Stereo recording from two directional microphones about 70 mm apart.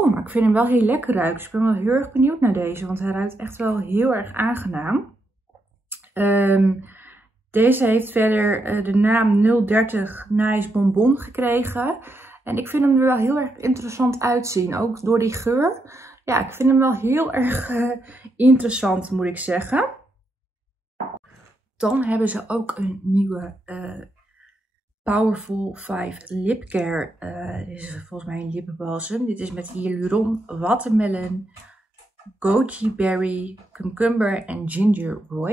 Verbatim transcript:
Oh, maar ik vind hem wel heel lekker ruiken. Dus ik ben wel heel erg benieuwd naar deze. Want hij ruikt echt wel heel erg aangenaam. Um, deze heeft verder uh, de naam nul dertig Nice Bonbon gekregen. En ik vind hem er wel heel erg interessant uitzien. Ook door die geur. Ja, ik vind hem wel heel erg uh, interessant, moet ik zeggen. Dan hebben ze ook een nieuwe uh, Powerful vijf Lip Care. Uh, dit is volgens mij een lippenbalsem. Dit is met hyaluron, watermelon, goji berry, cucumber en ginger roy.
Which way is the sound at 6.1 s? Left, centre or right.
Right.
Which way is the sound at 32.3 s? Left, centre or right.
Centre.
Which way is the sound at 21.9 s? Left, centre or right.
Right.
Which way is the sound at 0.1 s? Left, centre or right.
Right.